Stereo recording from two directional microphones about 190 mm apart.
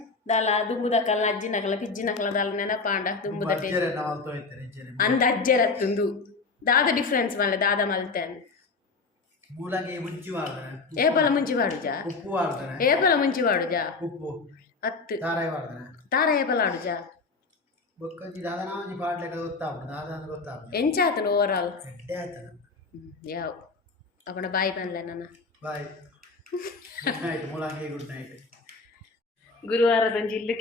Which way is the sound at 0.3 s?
35° left (ahead or behind).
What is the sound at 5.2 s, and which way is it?
A woman's voice, 45° left (ahead or behind).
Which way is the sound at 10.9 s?
50° left (ahead or behind).